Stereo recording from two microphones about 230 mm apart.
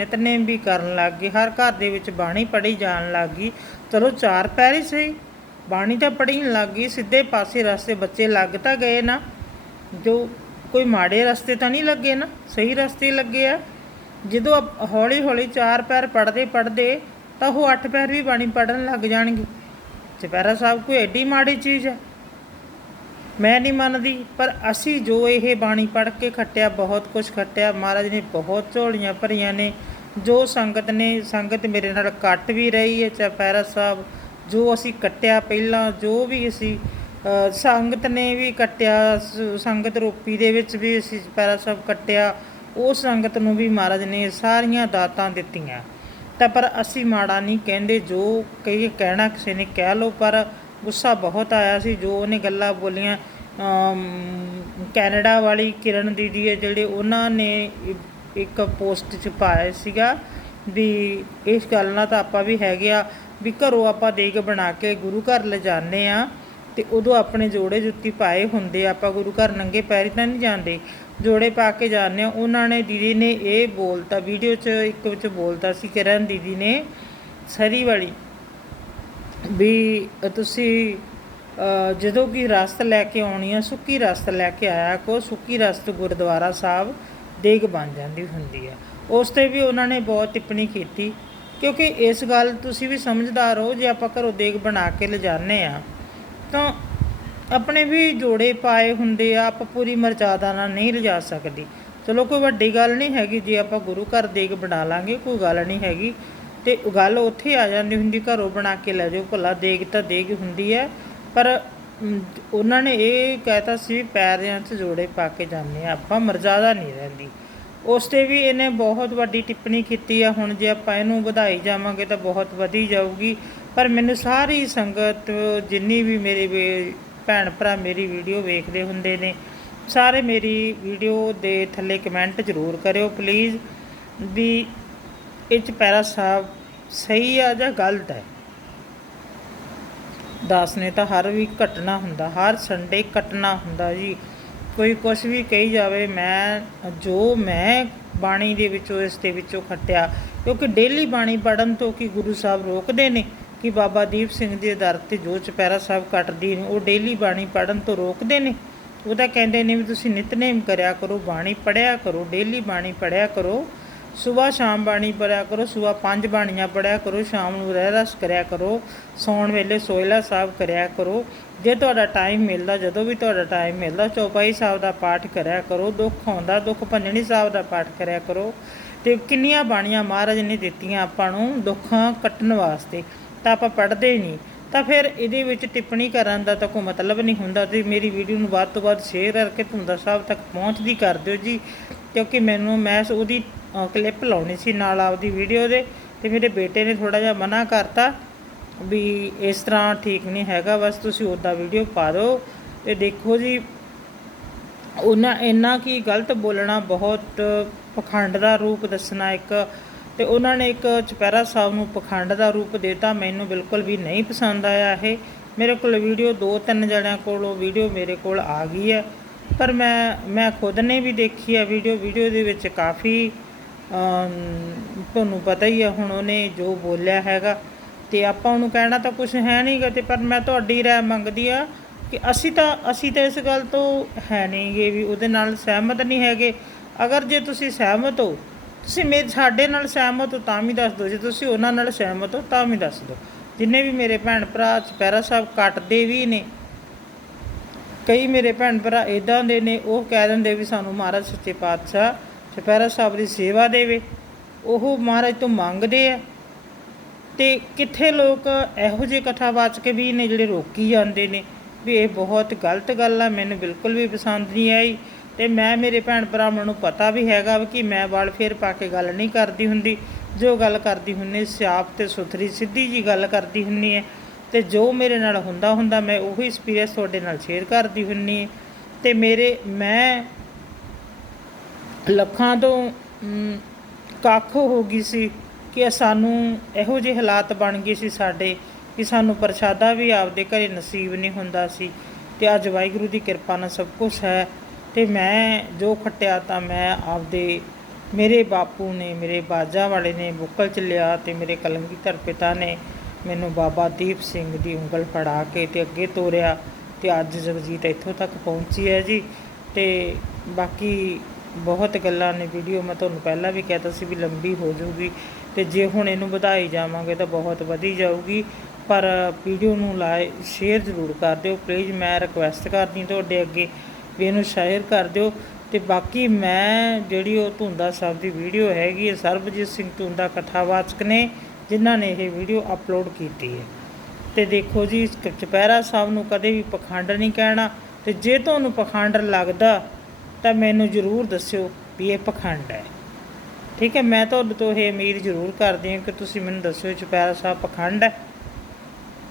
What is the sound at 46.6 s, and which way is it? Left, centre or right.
Speech, centre.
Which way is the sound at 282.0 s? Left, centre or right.
Centre.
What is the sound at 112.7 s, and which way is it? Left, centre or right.
Speech, centre.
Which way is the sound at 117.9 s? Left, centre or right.
Centre.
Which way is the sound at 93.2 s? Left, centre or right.
Centre.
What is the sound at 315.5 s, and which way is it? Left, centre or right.
Speech, centre.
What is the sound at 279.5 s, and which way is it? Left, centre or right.
Speech, centre.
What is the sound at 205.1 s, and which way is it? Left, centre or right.
Speech, centre.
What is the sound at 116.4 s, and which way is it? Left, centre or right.
Speech, centre.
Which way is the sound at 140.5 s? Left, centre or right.
Centre.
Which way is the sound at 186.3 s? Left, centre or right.
Centre.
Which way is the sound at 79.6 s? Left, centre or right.
Centre.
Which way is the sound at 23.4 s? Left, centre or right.
Centre.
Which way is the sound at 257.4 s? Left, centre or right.
Centre.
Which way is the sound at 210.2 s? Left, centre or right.
Centre.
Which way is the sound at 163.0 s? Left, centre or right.
Centre.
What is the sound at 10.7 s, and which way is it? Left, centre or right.
Speech, centre.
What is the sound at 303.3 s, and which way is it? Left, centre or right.
Speech, centre.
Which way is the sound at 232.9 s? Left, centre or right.
Centre.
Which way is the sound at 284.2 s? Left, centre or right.
Centre.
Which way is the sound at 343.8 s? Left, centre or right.
Centre.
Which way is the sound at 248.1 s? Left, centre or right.
Centre.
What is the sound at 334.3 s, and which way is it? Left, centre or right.
Speech, centre.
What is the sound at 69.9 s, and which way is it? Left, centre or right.
Speech, centre.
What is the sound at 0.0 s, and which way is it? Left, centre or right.
Speech, centre.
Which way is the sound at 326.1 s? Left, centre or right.
Centre.